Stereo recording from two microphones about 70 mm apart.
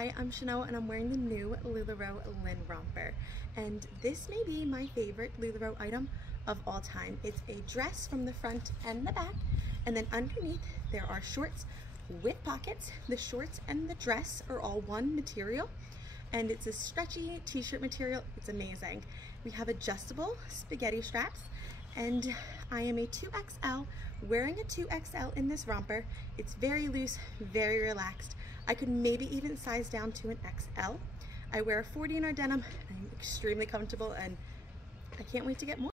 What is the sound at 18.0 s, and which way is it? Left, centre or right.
A woman's voice, right.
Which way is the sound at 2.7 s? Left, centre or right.
Right.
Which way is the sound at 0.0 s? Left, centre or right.
Right.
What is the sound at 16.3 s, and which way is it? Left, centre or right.
A woman's voice, right.